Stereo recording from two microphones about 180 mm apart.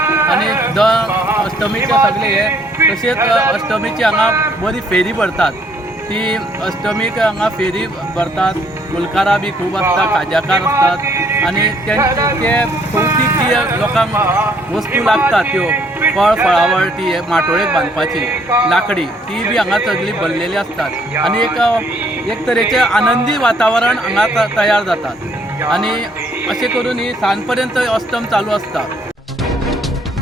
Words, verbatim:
आनी दर अष्टमीचे सगळे हे तशेंच अष्टमीची हांगा बरी फेरी भरतात ती अष्टमीक हांगा फेरी भरतात फुलकारां बी खूब आसता खाज्याकार आसतात आनी ते चवथीक जी लोकांक वस्तू लागतात त्यो फळ फळावळ ती माटोळेक बांदपाची लाकडी ती बी हांगा सगळी भरलेली आसतात आनी एक एक तरेचें आनंदी वातावरण हांगा तयार जातात आनी अशें करून ही सांज पर्यंत अष्टम चालू आसता।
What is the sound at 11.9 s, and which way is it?
Speech, 20° right (ahead or behind).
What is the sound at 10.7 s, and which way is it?
Music, 15° right (ahead or behind).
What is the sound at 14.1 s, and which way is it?
Speech, 15° right (ahead or behind).